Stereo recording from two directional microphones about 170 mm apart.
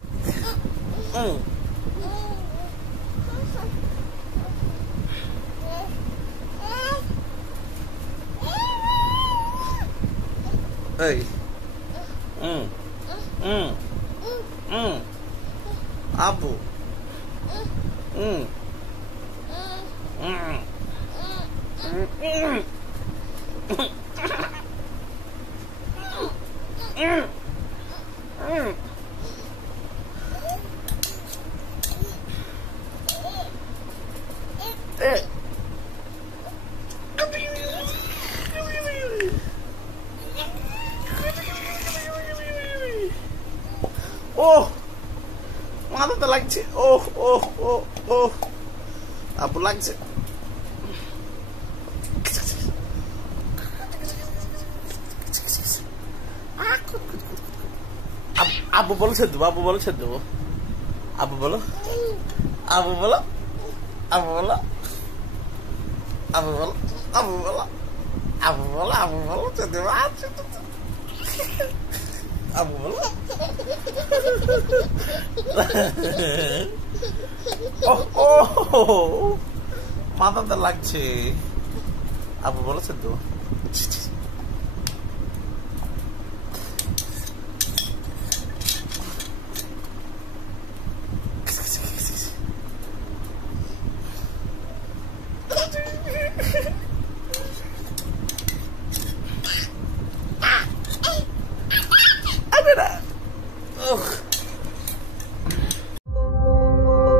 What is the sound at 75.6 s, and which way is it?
Speech, 25° right (ahead or behind).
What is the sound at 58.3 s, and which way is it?
Speech, 20° right (ahead or behind).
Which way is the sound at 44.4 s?
20° right (ahead or behind).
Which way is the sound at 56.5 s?
20° right (ahead or behind).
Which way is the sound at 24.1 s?
15° right (ahead or behind).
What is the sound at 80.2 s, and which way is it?
Speech, 30° right (ahead or behind).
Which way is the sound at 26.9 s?
5° right (ahead or behind).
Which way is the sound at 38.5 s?
10° right (ahead or behind).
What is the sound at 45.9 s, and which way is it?
Speech, 15° right (ahead or behind).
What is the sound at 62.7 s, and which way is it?
Speech, 20° right (ahead or behind).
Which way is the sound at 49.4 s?
20° right (ahead or behind).